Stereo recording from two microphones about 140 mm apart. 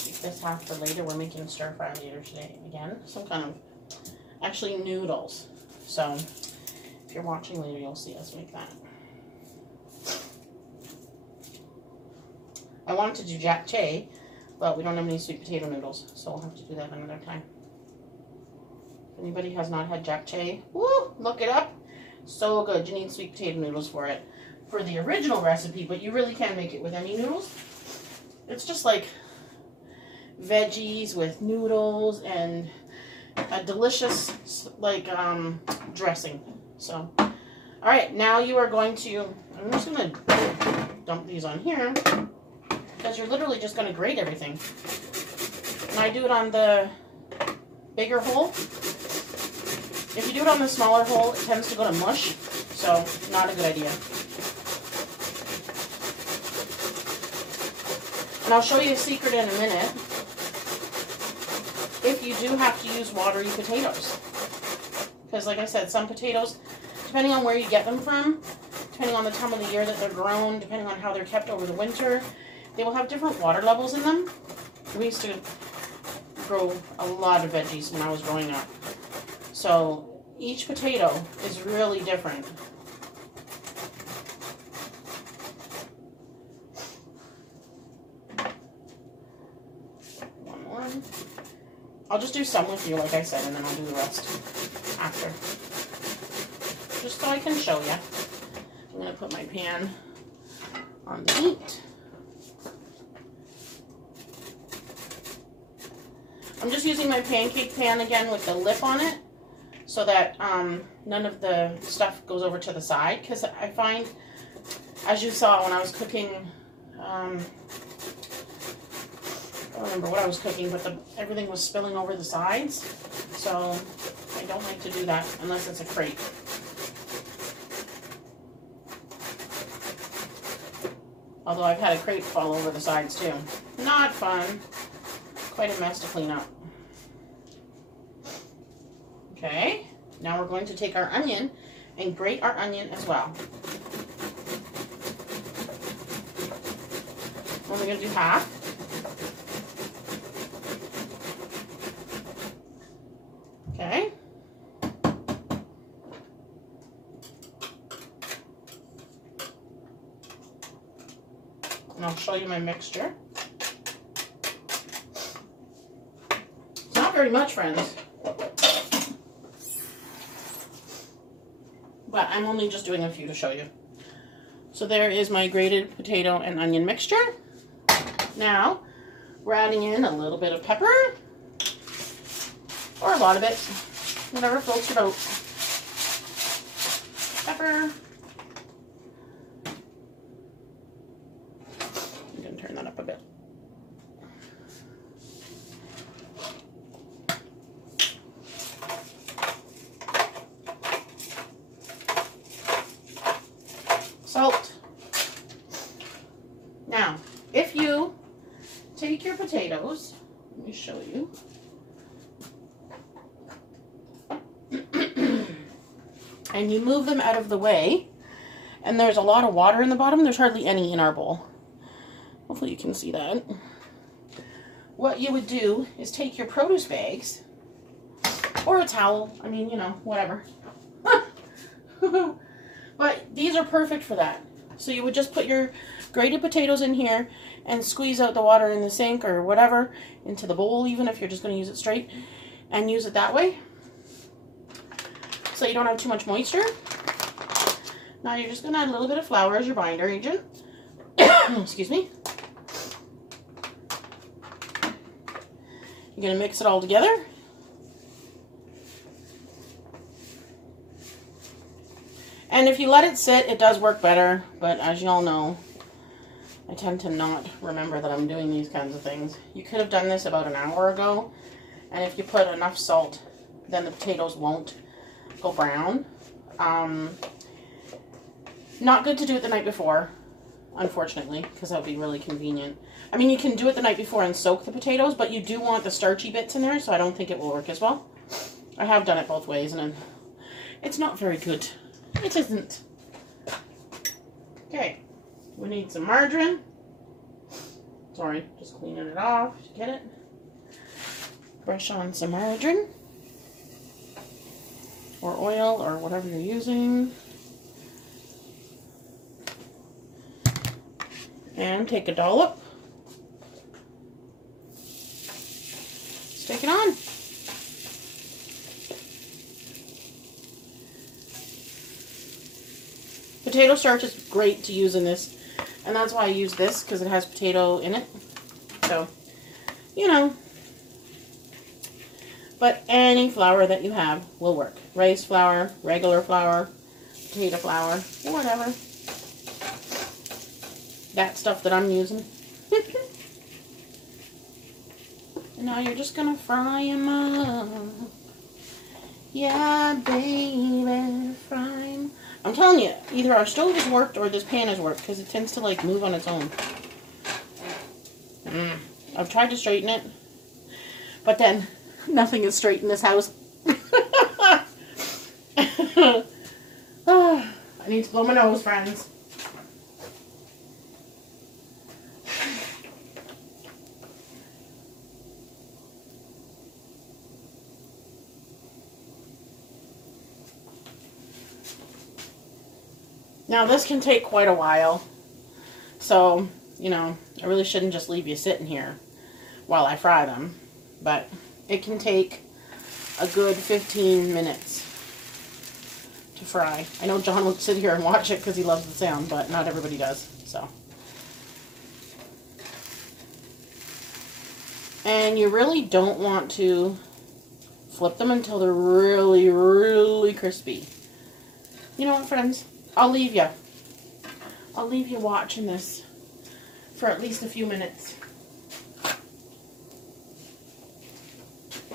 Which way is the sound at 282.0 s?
35° left (ahead or behind).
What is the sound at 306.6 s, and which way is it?
Speech, 30° left (ahead or behind).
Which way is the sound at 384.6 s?
25° left (ahead or behind).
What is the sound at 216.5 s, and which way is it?
Speech, 35° left (ahead or behind).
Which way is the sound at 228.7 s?
30° left (ahead or behind).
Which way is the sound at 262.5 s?
40° left (ahead or behind).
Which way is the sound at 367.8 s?
75° left (ahead or behind).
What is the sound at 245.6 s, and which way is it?
Speech, 35° left (ahead or behind).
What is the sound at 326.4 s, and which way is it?
Speech, 25° left (ahead or behind).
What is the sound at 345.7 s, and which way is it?
Speech, 35° left (ahead or behind).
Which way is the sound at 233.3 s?
40° left (ahead or behind).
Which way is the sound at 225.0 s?
30° left (ahead or behind).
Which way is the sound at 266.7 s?
40° left (ahead or behind).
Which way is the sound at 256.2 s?
35° left (ahead or behind).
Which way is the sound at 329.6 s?
40° left (ahead or behind).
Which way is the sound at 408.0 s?
35° left (ahead or behind).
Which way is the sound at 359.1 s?
45° left (ahead or behind).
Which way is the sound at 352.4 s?
45° left (ahead or behind).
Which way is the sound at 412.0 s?
35° left (ahead or behind).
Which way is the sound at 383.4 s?
55° left (ahead or behind).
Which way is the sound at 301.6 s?
70° left (ahead or behind).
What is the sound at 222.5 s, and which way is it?
Speech, 45° left (ahead or behind).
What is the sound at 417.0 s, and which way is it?
A woman's voice, 65° left (ahead or behind).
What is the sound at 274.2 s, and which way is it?
Speech, 30° left (ahead or behind).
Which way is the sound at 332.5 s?
45° left (ahead or behind).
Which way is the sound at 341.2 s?
35° left (ahead or behind).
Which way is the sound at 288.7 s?
40° left (ahead or behind).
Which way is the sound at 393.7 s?
30° left (ahead or behind).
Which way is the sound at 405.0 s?
35° left (ahead or behind).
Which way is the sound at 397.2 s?
30° left (ahead or behind).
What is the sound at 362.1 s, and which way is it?
A woman's voice, 20° left (ahead or behind).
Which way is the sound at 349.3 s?
25° left (ahead or behind).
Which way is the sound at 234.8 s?
40° left (ahead or behind).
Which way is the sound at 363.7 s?
35° left (ahead or behind).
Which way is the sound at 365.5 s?
45° left (ahead or behind).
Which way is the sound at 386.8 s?
35° left (ahead or behind).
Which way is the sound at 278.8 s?
30° left (ahead or behind).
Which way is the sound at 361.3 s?
35° left (ahead or behind).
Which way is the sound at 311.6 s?
55° left (ahead or behind).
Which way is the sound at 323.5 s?
35° left (ahead or behind).